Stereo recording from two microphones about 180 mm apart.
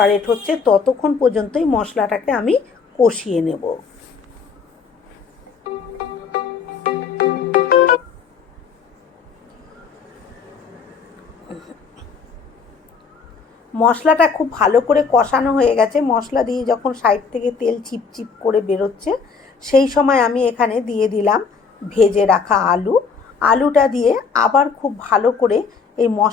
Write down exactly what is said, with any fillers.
Separate হচ্ছে ততক্ষণ পর্যন্তই মশলাটাকে আমি কষিয়ে নেব। মশলাটা খুব ভালো করে কষানো হয়ে গেছে। মশলা দিয়ে যখন সাইড থেকে তেল চিপচিপ করে বেরোচ্ছে সেই সময় আমি এখানে দিয়ে দিলাম ভেজে রাখা আলু। আলুটা দিয়ে আবার খুব ভালো করে এই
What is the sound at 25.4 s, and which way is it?
A woman's voice, 40° left (ahead or behind).